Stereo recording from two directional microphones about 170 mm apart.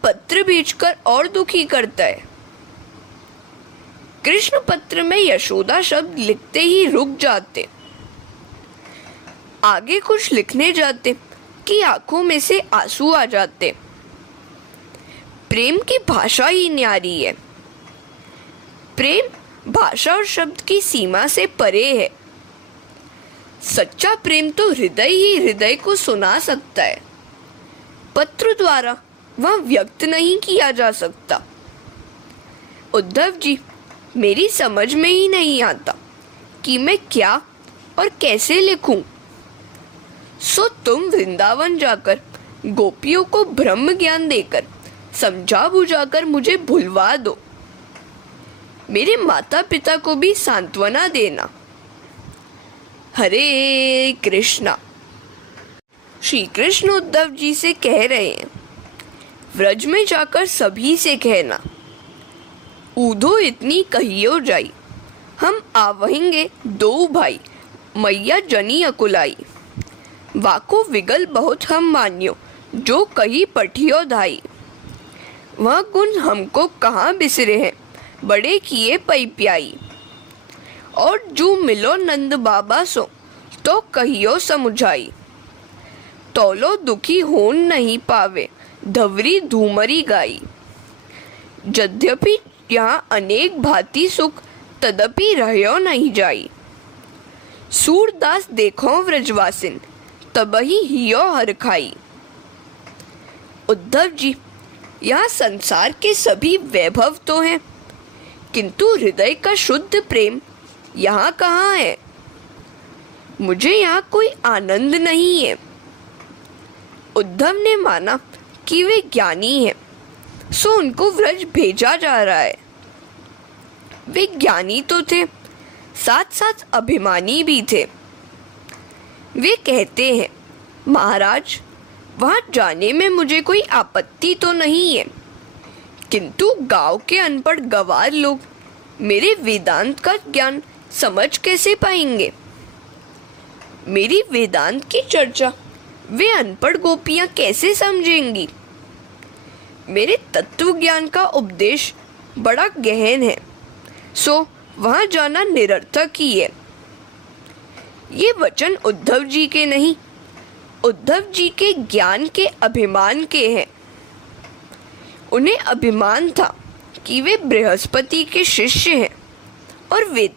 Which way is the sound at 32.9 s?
65° right (ahead or behind).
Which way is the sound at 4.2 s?
60° right (ahead or behind).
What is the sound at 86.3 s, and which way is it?
A woman's voice, 65° right (ahead or behind).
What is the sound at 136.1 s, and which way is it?
Speech, 65° right (ahead or behind).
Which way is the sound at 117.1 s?
65° right (ahead or behind).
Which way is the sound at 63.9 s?
60° right (ahead or behind).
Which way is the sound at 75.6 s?
65° right (ahead or behind).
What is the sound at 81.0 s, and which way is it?
A woman's voice, 65° right (ahead or behind).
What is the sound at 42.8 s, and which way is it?
Speech, 65° right (ahead or behind).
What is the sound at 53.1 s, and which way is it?
Speech, 60° right (ahead or behind).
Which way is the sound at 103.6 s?
70° right (ahead or behind).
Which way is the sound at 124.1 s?
65° right (ahead or behind).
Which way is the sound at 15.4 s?
65° right (ahead or behind).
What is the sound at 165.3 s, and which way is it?
A woman's voice, 65° right (ahead or behind).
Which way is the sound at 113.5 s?
65° right (ahead or behind).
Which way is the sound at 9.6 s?
60° right (ahead or behind).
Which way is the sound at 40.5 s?
70° right (ahead or behind).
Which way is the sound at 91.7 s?
70° right (ahead or behind).